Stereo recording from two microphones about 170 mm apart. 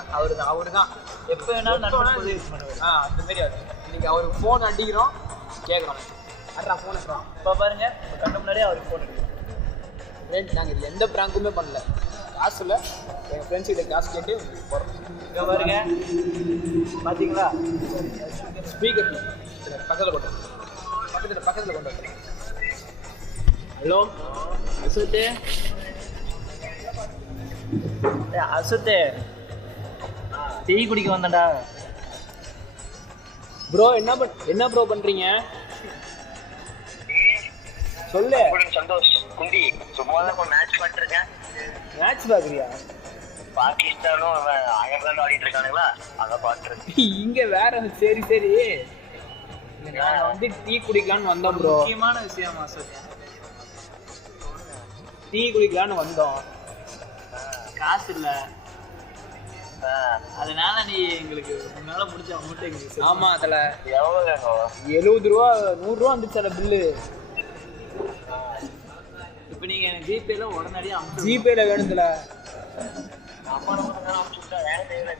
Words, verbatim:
அவரு தான் அவரு தான் எப்போ வேணாலும் நண்பன் உதவி பண்ணுவார். ஆ அந்த மாதிரி அவர் இன்னைக்கு அவருக்கு ஃபோன் அடிக்கிறோம் கேட்குறோம் அட்ரா ஃபோன் எடுக்கிறோம். இப்போ பாருங்க கண்ணு முன்னாடியே அவருக்கு ஃபோன் எடுக்கிறோம். ஃப்ரெண்ட்ஸ் நாங்கள் இதில் எந்த ப்ராங்குமே பண்ணல, காசு இல்லை, எங்கள் ஃப்ரெண்ட்ஸ் கிட்ட காசு கேட்டு போகிறோம். இங்கே பாருங்க பார்த்தீங்களா ஸ்பீக்கர் பக்கத்தில் கொண்டு பக்கத்தில் பக்கத்தில் கொண்டு வந்துடுறேன். ஹலோ அசோத்தே அசோத்தே டீ குடிக்க வந்தேன்டா. ப்ரோ என்ன பண் என்ன ப்ரோ பண்ணுறீங்க சொல்லு. சந்தோஷ் குண்டி சும்மா தான் மேட்ச் பண்ணிருக்கேன். மேட்ச் பார்க்குறியா? பாகிஸ்தானும் அயர்லாண்டும் ஆடிட்டு இருக்கானுங்களா அதை பார்த்துருக்கேன். இங்கே வேற சரி சரி நான் வந்து டீ குடிக்கலான்னு வந்தோம் ப்ரோ. முக்கியமான விஷயமா சார் டீ குடிக்கலான்னு வந்தோம், காசு இல்லை, அதனால நீ எங்களுக்கு முன்னால முடிச்ச அமௌண்ட் எங்களுக்கு. ஆமா அதில் எவ்வளோ எழுபது ரூபா நூறுரூவா வந்துச்சு அதில் பில்லு. இப்போ நீங்கள் எனக்கு ஜிபேல உடனடியாக ஜிபேல வேணும்ல.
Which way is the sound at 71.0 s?
Centre (ahead or behind).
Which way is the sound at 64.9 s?
Centre (ahead or behind).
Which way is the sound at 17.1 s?
20° right (ahead or behind).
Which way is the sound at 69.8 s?
20° right (ahead or behind).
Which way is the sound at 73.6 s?
Centre (ahead or behind).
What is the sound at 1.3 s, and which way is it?
Speech, 20° right (ahead or behind).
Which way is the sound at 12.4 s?
25° left (ahead or behind).